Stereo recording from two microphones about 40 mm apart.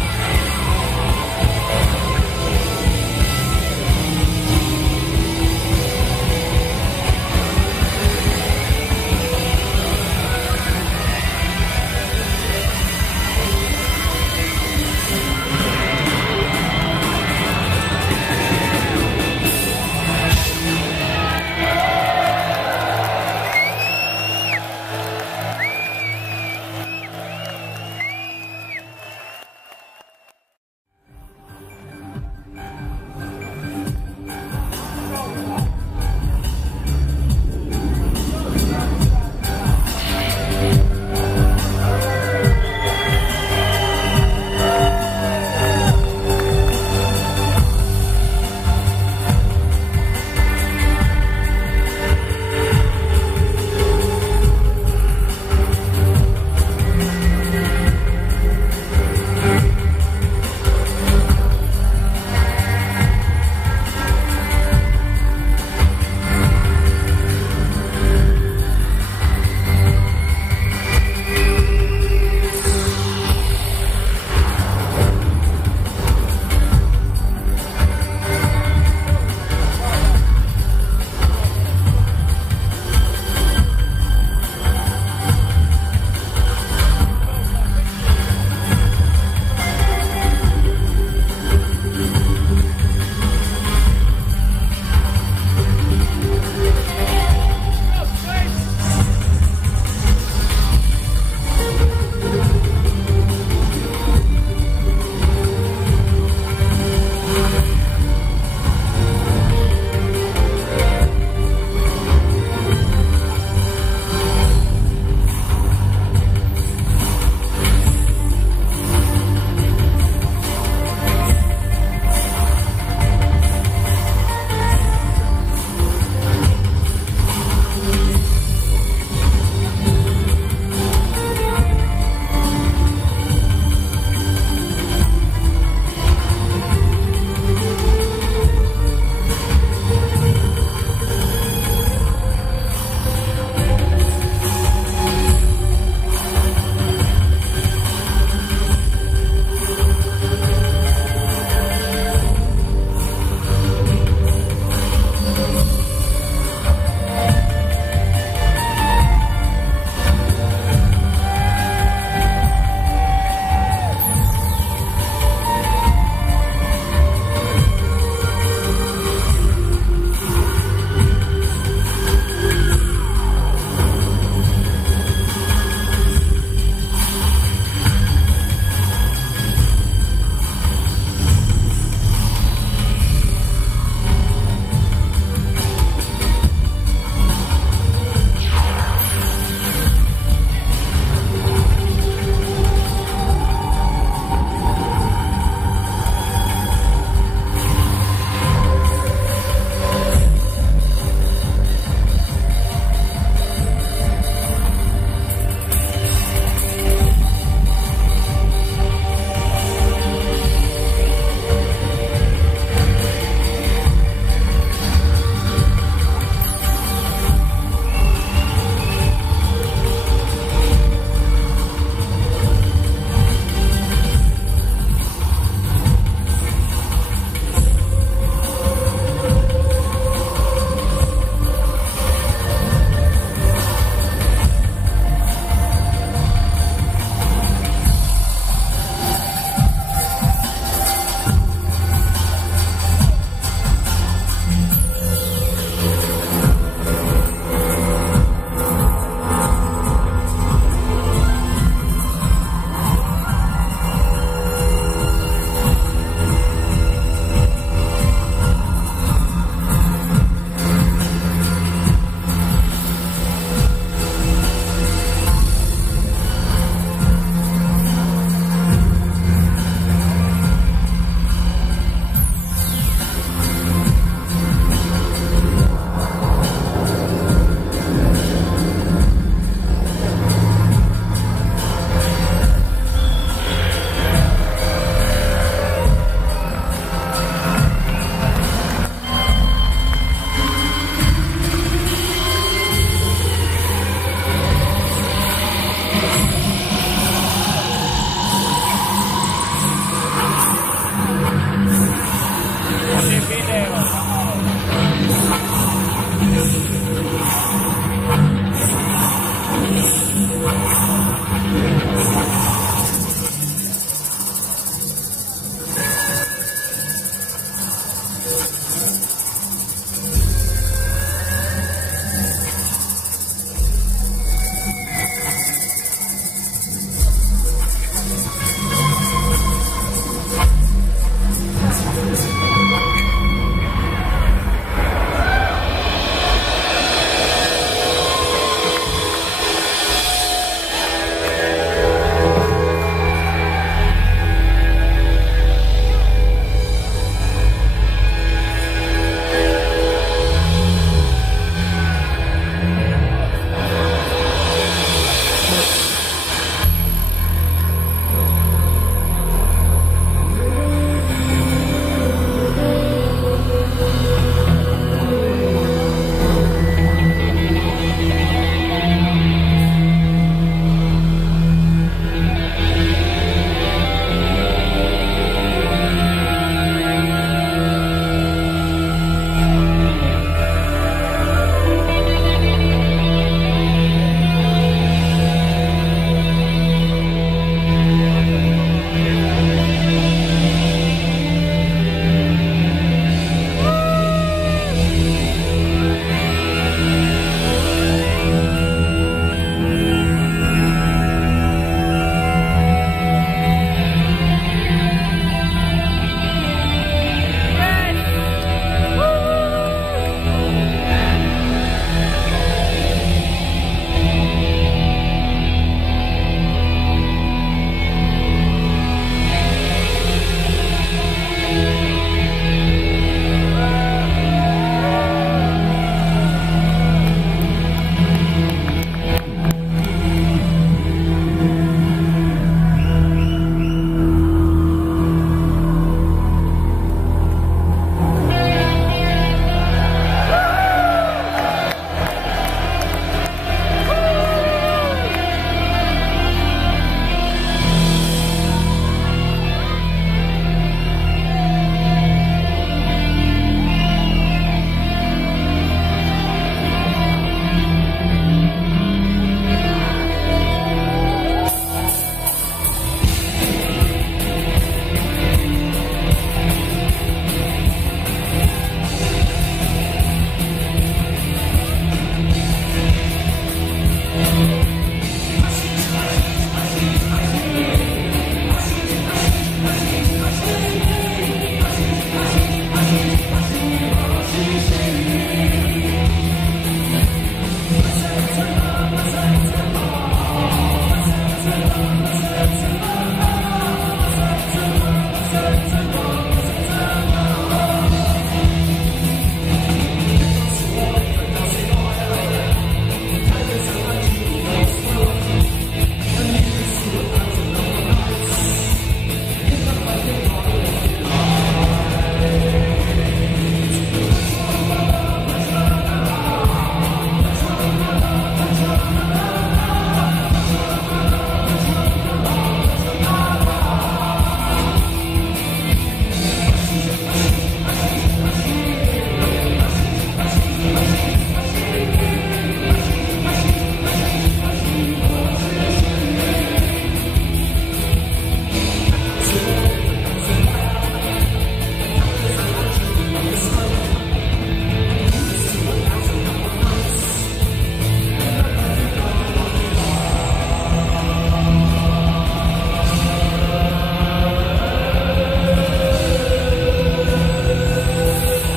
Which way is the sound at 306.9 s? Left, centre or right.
Right.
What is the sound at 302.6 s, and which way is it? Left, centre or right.
Vehicle, right.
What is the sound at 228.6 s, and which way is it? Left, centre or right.
Music, right.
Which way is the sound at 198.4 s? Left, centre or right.
Right.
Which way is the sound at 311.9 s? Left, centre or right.
Right.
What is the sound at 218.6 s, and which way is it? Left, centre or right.
Music, right.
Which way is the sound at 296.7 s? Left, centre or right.
Right.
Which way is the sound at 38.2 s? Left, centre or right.
Right.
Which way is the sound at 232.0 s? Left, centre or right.
Right.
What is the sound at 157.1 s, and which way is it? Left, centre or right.
Music, right.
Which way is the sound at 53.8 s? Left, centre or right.
Right.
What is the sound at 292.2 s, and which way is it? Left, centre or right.
Music, right.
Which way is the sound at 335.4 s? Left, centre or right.
Right.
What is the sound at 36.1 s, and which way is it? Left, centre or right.
Music, right.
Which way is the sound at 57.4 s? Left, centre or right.
Right.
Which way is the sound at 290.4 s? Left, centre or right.
Right.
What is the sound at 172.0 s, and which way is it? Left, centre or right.
Music, right.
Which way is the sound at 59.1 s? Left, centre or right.
Right.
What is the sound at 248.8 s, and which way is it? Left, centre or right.
Music, centre.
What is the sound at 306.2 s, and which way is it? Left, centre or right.
Music, right.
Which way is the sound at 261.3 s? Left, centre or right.
Right.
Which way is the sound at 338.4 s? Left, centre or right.
Right.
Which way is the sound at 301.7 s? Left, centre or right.
Right.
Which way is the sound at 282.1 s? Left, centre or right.
Right.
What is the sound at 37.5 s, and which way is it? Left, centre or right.
Music, right.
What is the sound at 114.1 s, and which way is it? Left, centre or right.
Music, right.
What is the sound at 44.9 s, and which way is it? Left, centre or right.
Music, left.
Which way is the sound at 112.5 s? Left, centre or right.
Right.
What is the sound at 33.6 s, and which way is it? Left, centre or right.
Music, right.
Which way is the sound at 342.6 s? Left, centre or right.
Right.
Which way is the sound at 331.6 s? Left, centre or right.
Right.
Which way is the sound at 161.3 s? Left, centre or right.
Right.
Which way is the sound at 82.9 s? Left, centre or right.
Right.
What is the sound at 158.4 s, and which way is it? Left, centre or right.
Music, right.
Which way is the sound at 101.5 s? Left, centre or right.
Right.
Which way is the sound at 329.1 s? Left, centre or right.
Right.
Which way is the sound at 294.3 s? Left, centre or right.
Right.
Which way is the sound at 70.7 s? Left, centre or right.
Right.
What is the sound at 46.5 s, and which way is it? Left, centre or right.
Music, right.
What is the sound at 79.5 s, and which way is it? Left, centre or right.
Music, right.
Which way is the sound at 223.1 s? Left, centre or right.
Right.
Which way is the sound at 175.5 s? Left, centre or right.
Right.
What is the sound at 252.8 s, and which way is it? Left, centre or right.
Music, right.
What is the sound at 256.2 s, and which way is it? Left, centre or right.
Music, right.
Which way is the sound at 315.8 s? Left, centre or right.
Right.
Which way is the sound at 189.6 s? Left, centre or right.
Right.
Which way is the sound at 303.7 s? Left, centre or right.
Right.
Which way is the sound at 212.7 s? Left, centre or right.
Right.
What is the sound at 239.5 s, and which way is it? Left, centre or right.
Music, right.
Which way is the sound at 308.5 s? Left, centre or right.
Right.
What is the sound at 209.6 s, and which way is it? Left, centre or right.
Music, right.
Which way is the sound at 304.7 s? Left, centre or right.
Right.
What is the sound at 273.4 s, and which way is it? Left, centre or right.
Music, right.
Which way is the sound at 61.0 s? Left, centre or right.
Right.